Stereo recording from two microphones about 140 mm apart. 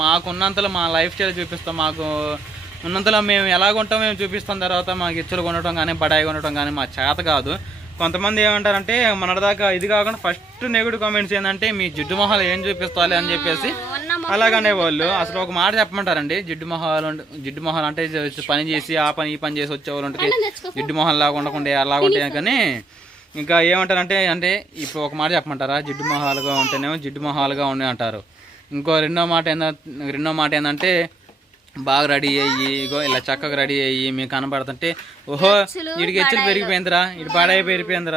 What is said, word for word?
మాకు ఉన్నంతలో మా లైఫ్ స్టైల్ చూపిస్తాం, మాకు ఉన్నంతలో మేము ఎలాగ ఉంటాం మేము చూపిస్తాం. తర్వాత మాకు ఇచ్చులు కొనడం కానీ బడాయి కొనడం కానీ మా చేత కాదు. కొంతమంది ఏమంటారంటే మనదాకా ఇది కాకుండా ఫస్ట్ నెగిటివ్ కామెంట్స్ ఏంటంటే మీ జిడ్డు మొహాలు ఏం చూపిస్తాలి అని చెప్పేసి అలాగనే వాళ్ళు. అసలు ఒక మాట చెప్పమంటారండి, జిడ్డు మొహాలు జిడ్డు మొహాలు అంటే పని చేసి ఆ పని ఈ పని చేసి వచ్చేవాళ్ళు ఉంటుంది, జిడ్డు మొహాలు లాగా ఉండకుండా అలాగ ఉంటాయి. కానీ ఇంకా ఏమంటారంటే అంటే ఇప్పుడు ఒక మాట చెప్పమంటారా, జిడ్డు మొహాలుగా ఉంటేనేమో జిడ్డు మొహాలుగా ఉండే అంటారు. ఇంకో రెండో మాట ఏంటంటే రెండో మాట ఏంటంటే బాగా రెడీ అయ్యి ఇగో ఇలా చక్కగా రెడీ అయ్యి మీకు కనబడుతుంటే ఓహో వీడికి హెచ్చులు పెరిగిపోయిందిరా, ఇటు పాడై పెరిగిపోయిందిరా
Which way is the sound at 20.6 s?
Centre (ahead or behind).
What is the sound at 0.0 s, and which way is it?
Speech, 5° right (ahead or behind).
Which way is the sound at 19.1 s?
Centre (ahead or behind).